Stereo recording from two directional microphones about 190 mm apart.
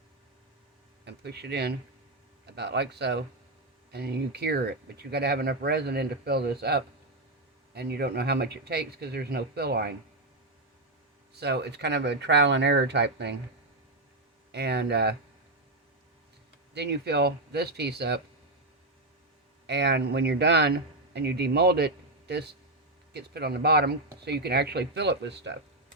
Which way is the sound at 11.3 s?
60° right (ahead or behind).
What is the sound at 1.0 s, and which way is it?
Speech, 60° right (ahead or behind).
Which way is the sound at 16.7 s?
60° right (ahead or behind).